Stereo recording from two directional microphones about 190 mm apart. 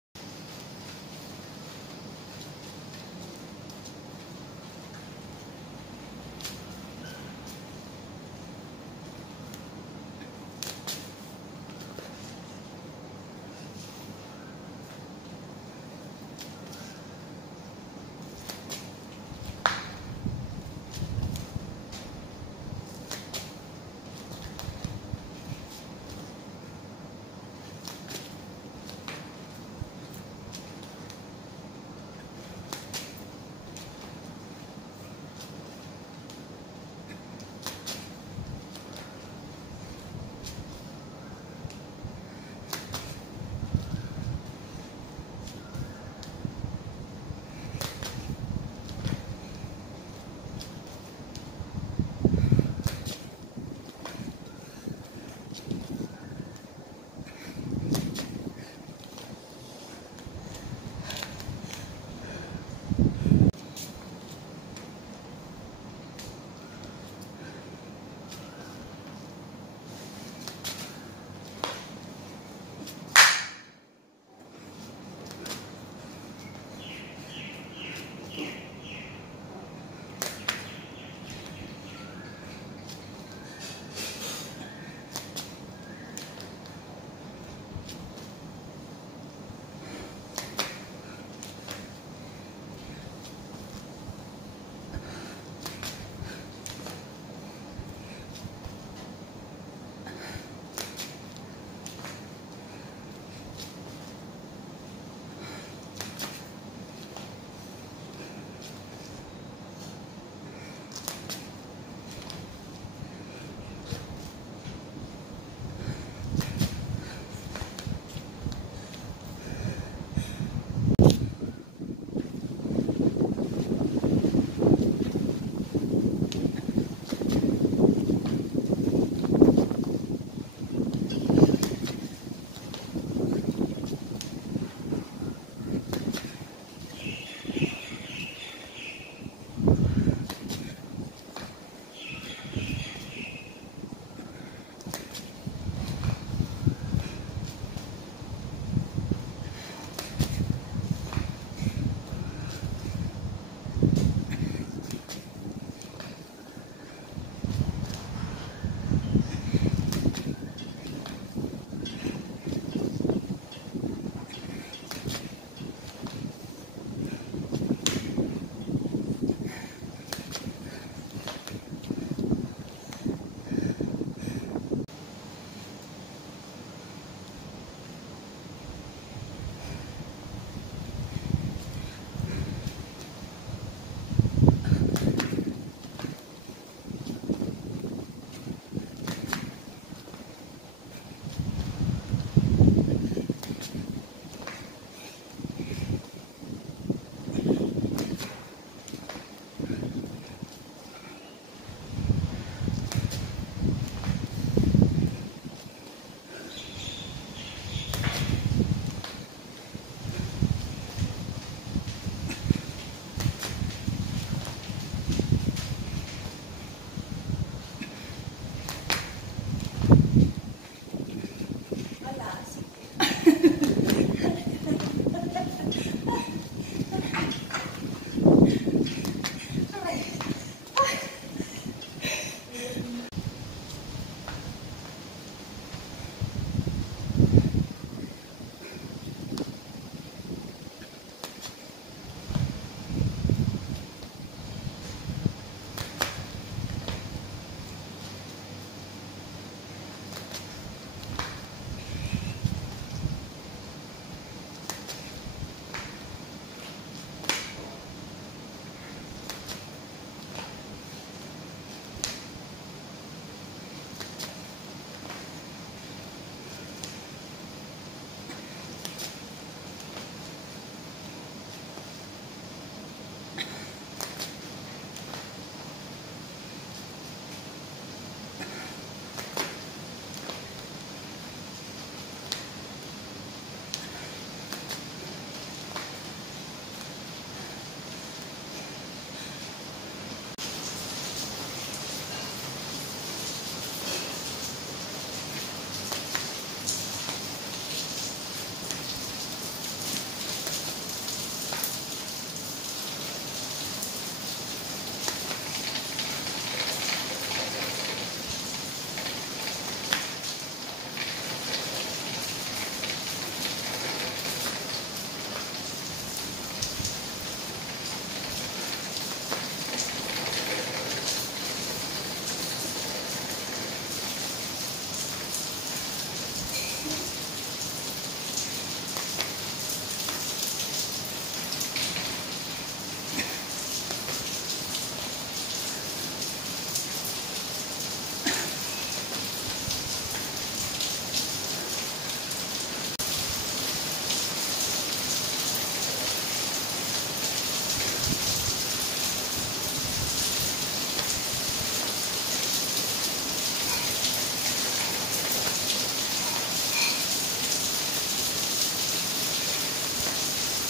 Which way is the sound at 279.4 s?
25° right (ahead or behind).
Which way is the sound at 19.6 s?
25° right (ahead or behind).